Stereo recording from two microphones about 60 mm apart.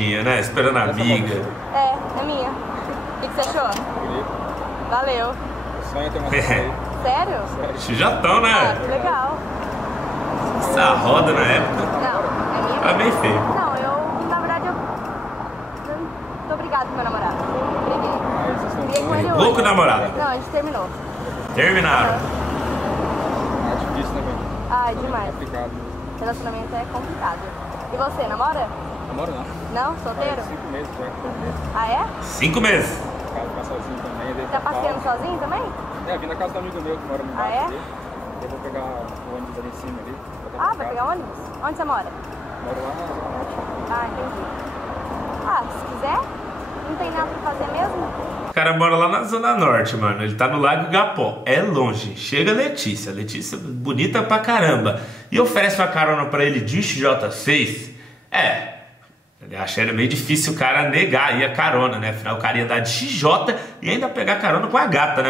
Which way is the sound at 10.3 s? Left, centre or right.
Centre.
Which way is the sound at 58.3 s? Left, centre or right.
Centre.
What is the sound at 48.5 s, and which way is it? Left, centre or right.
A man's voice, centre.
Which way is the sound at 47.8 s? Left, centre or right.
Centre.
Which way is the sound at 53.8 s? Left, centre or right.
Centre.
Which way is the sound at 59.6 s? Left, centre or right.
Centre.